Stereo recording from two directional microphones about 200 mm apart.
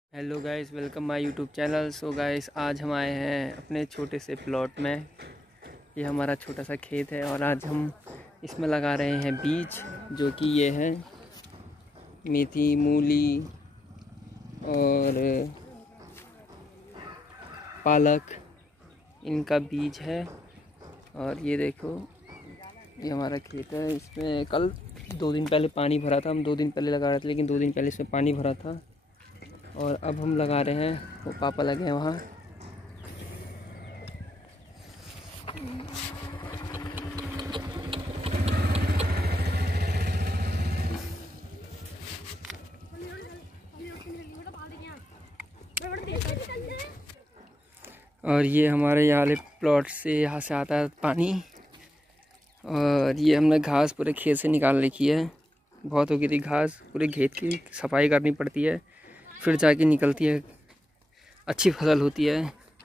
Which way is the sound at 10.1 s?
25° left (ahead or behind).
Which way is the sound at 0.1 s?
Centre (ahead or behind).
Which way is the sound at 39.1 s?
50° right (ahead or behind).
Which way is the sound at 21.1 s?
5° left (ahead or behind).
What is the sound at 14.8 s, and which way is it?
Speech, 45° left (ahead or behind).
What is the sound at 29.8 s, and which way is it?
Speech, 35° left (ahead or behind).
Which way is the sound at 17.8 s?
40° left (ahead or behind).